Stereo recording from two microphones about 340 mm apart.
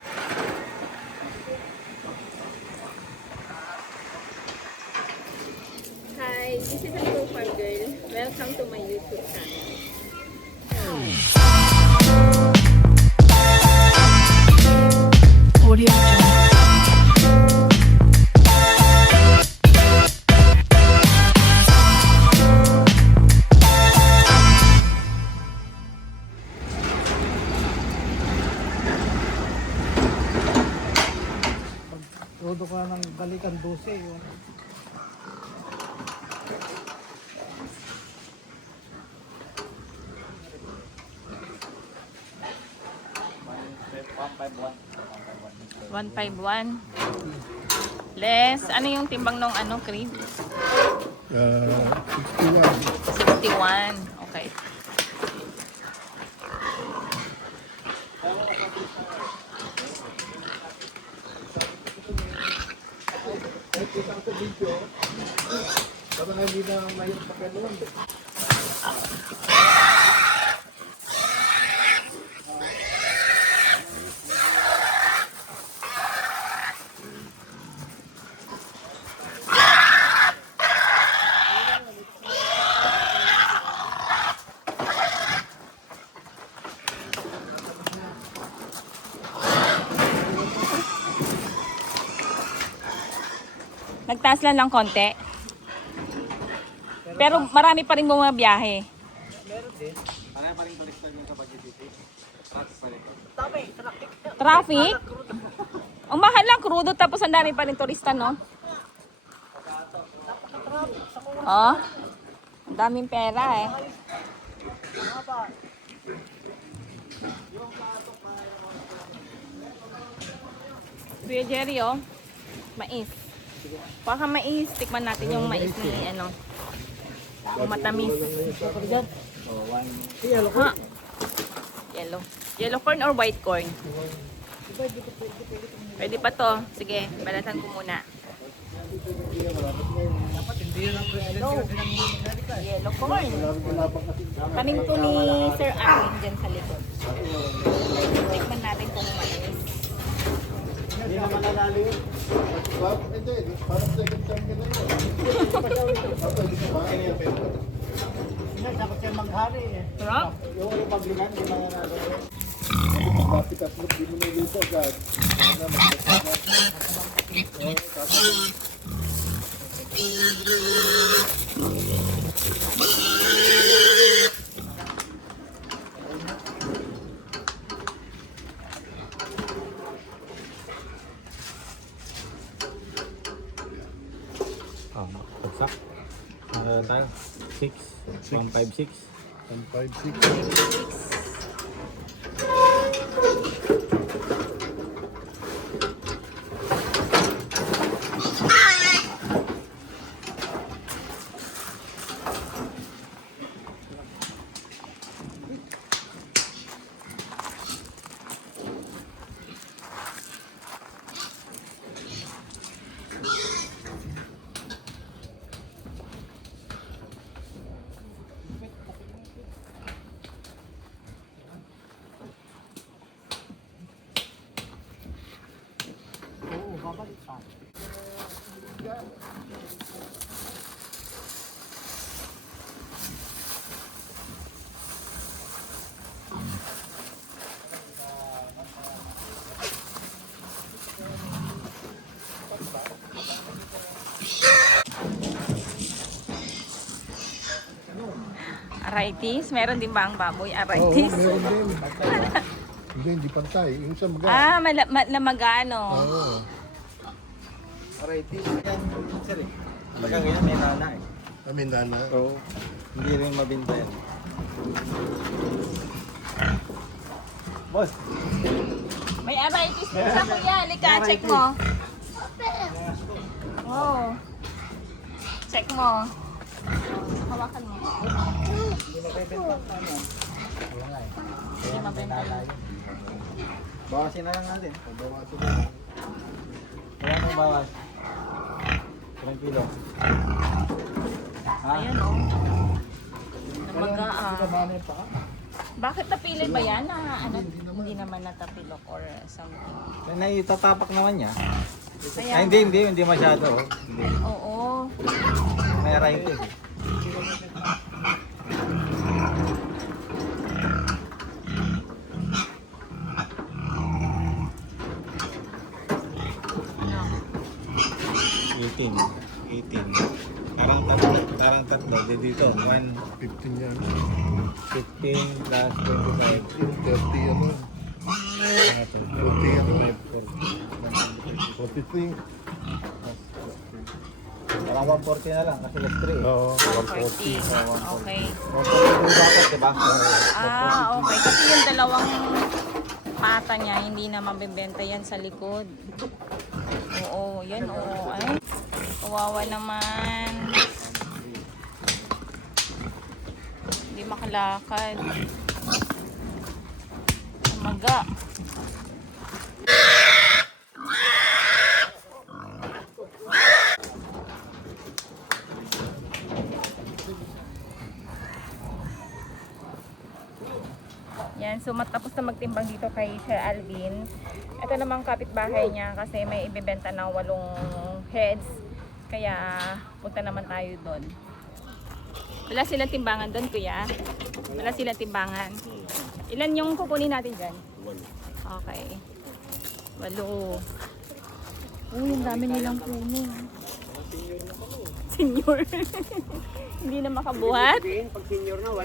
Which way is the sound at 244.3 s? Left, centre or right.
Centre.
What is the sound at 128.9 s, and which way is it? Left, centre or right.
Speech, centre.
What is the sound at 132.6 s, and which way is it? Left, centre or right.
Speech, centre.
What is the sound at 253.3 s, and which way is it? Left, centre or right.
Speech, right.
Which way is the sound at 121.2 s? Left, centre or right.
Centre.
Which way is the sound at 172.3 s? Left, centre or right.
Centre.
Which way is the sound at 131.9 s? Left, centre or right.
Centre.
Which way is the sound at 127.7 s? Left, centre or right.
Centre.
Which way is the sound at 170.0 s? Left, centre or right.
Centre.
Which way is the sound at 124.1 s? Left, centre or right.
Centre.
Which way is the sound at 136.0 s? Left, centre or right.
Centre.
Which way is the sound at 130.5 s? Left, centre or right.
Centre.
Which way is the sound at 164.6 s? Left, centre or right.
Centre.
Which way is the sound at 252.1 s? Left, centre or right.
Centre.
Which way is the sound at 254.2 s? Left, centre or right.
Centre.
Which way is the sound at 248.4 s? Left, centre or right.
Centre.